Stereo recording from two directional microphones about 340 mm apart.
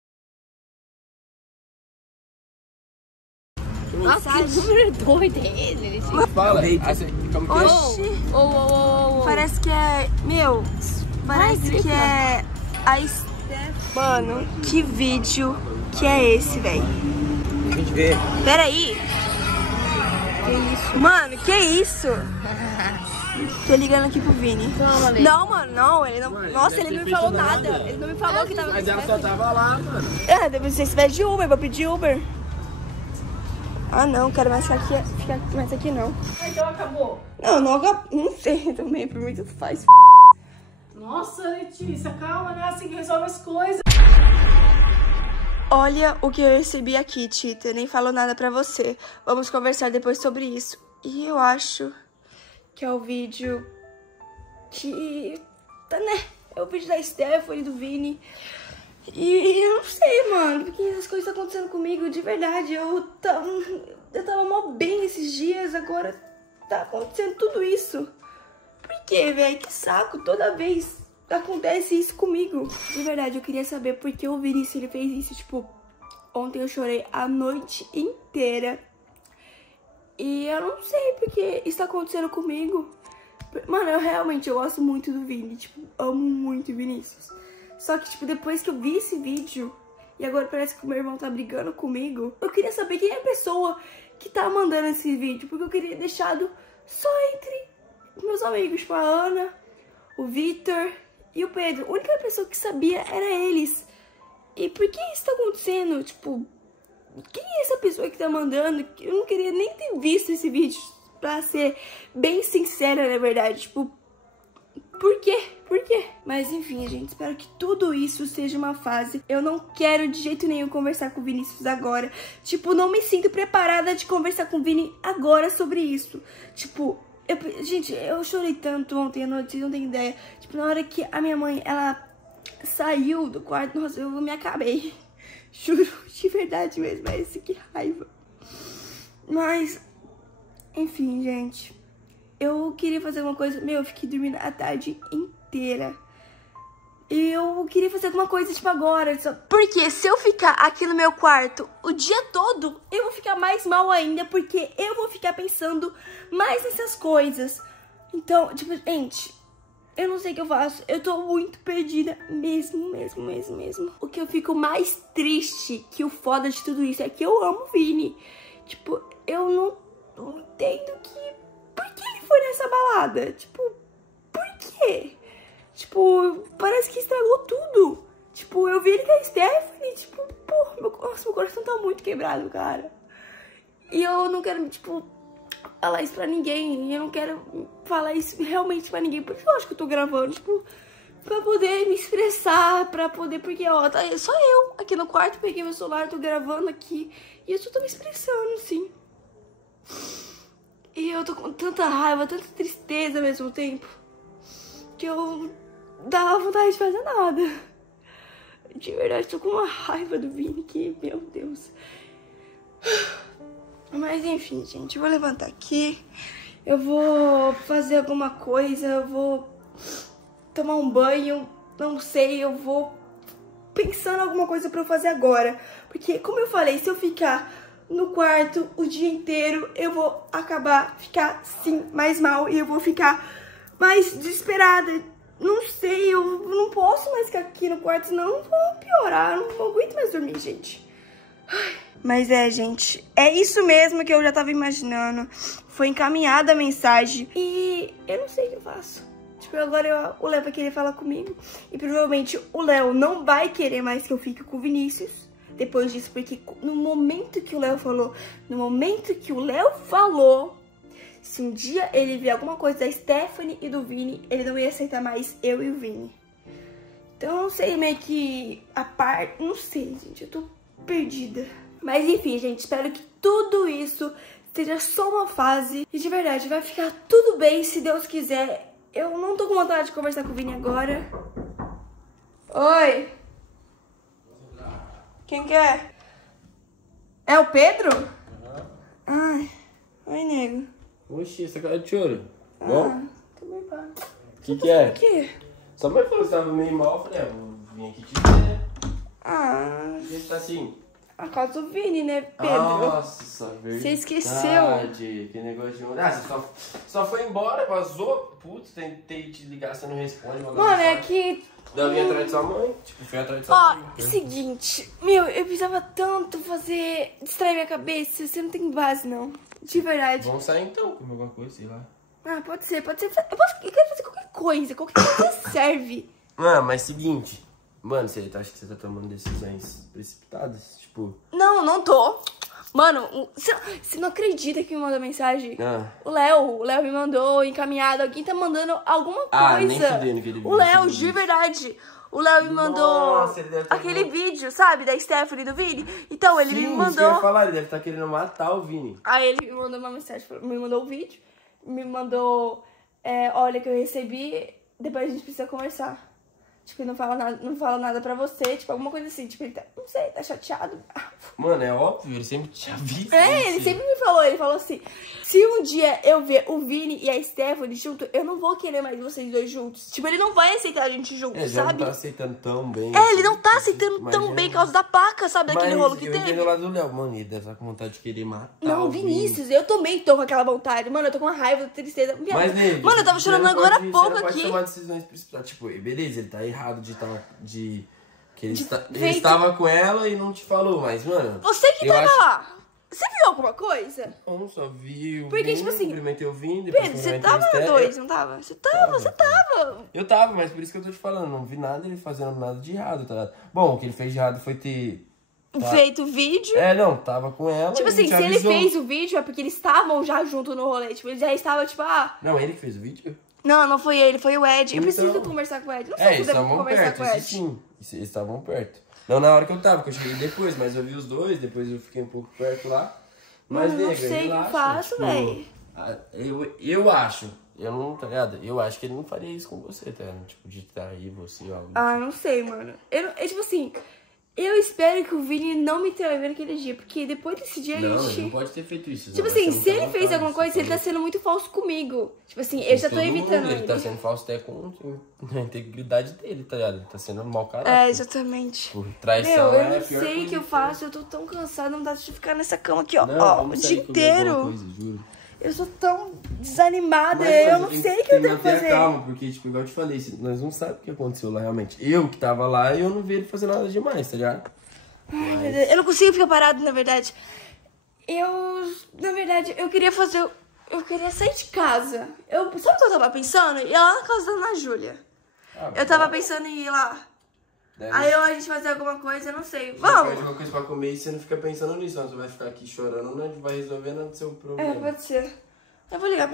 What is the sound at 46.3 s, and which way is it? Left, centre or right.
Speech, centre.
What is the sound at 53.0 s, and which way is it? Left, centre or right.
A woman's voice, centre.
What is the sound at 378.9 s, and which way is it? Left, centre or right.
Speech, centre.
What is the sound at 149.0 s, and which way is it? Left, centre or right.
Speech, centre.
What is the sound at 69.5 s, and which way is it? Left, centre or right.
Speech, left.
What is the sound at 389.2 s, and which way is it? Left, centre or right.
Speech, centre.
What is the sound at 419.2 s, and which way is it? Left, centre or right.
Speech, right.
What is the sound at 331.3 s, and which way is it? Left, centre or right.
Speech, centre.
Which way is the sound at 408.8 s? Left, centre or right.
Centre.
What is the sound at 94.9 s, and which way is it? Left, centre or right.
A woman's voice, centre.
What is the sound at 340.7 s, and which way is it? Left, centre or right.
Speech, left.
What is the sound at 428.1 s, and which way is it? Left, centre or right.
A woman's voice, centre.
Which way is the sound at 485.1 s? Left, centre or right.
Left.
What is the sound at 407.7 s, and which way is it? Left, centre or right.
A woman's voice, left.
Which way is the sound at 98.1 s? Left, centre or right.
Centre.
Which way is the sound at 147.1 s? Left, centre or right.
Centre.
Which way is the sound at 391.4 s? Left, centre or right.
Centre.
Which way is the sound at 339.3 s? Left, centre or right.
Centre.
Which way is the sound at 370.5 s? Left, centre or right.
Centre.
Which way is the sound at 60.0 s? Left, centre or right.
Right.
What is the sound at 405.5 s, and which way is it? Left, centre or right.
A woman's voice, centre.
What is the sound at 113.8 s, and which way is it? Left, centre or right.
A woman's voice, centre.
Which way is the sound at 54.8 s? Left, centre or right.
Centre.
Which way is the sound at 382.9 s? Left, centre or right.
Centre.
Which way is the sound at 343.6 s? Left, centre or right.
Centre.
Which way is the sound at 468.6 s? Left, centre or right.
Right.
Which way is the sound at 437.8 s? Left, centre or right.
Right.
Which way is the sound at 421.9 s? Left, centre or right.
Right.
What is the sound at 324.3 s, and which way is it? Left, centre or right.
A woman's voice, centre.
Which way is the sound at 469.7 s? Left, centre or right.
Left.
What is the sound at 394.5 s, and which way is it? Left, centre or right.
Speech, right.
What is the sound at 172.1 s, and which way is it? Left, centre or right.
Speech, centre.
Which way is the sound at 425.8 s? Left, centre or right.
Right.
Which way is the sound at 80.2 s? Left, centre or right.
Centre.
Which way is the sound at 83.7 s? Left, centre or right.
Centre.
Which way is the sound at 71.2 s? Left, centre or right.
Centre.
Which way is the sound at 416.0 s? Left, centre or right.
Right.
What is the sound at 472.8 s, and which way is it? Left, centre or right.
A woman's voice, left.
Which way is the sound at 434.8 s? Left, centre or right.
Centre.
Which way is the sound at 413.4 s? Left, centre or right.
Left.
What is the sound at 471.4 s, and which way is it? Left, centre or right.
A woman's voice, centre.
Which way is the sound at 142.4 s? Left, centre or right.
Centre.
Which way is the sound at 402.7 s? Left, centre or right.
Centre.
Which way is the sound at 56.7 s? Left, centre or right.
Centre.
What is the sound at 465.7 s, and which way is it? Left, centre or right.
Speech, left.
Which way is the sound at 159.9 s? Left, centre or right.
Centre.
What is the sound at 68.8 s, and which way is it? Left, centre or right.
Speech, left.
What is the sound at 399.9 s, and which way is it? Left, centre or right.
Speech, centre.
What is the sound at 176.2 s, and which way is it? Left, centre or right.
Speech, centre.